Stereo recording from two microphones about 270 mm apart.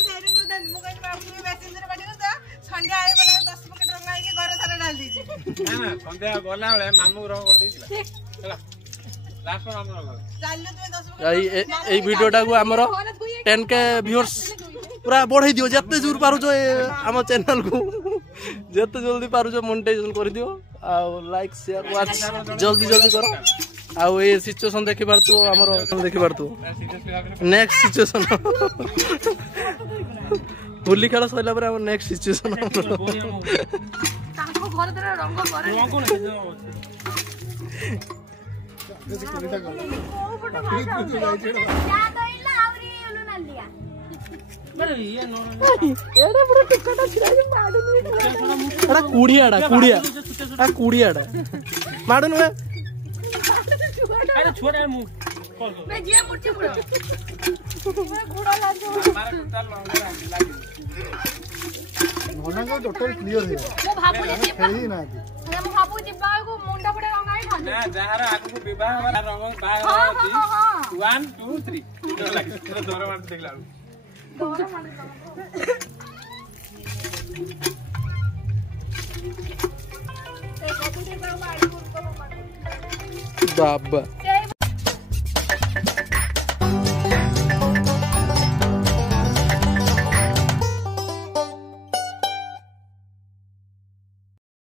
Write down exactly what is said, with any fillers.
संध्या गला बेले मामू रंग कर देछि हला लास्ट मामू रंग चालू तुमे दस ए वीडियोटा को हमरो टेन के व्यूअर्स पूरा बढ़ाई दियो जत्ते जोर पारो जो हम चैनल को जत्ते जल्दी पारो जो मोनेटाइजेशन कर दियो आ लाइक शेयर वाच जल्दी जल्दी करो आ ए सिचुएशन देखि पारतु हमरो देखि पारतु नेक्स्ट सिचुएशन होली खेल सइला पर हम नेक्स्ट सिचुएशन ताको घर दरे रंग करे रंग कोन कुड़ियाड़ा कुड़िया कुड़ियाड़ा माडन में अरे छोड़ यार मुंह मैं जे मुर्ची मुड़ा मैं घोड़ा लाजो मारा टोटल लागी नोना को टोटल क्लियर है वो भाबू जे खेली ना हम भाबू जिबा को मुंडा पड़े रंगाई खाली ना जहार आगु को विवाह रंग बाहर होती वन टू थ्री लागी दोरा मार देखला दोरा मार ए कबूतर का मारी को मार बाबा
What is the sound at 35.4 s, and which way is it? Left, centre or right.
Speech, right.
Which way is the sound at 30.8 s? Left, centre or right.
Centre.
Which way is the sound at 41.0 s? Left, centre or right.
Left.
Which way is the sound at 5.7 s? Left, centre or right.
Centre.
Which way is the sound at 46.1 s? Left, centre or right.
Centre.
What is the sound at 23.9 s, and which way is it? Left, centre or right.
A man's voice, centre.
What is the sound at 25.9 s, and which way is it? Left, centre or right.
A man's voice, centre.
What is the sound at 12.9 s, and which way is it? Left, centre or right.
A woman's voice, centre.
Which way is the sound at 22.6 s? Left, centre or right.
Centre.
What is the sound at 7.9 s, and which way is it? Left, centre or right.
Speech, centre.